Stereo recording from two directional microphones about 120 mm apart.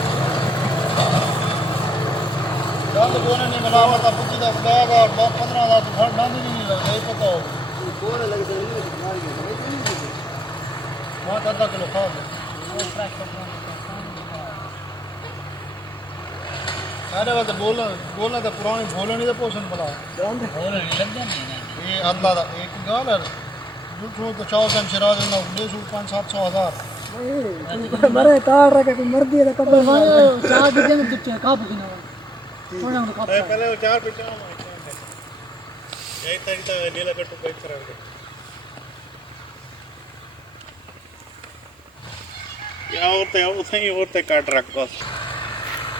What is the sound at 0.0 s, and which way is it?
Vehicle, 45° left (ahead or behind).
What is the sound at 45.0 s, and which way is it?
Vehicle, 45° left (ahead or behind).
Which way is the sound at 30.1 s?
35° right (ahead or behind).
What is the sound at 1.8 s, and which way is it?
Speech, 40° left (ahead or behind).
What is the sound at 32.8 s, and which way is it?
Speech, 35° right (ahead or behind).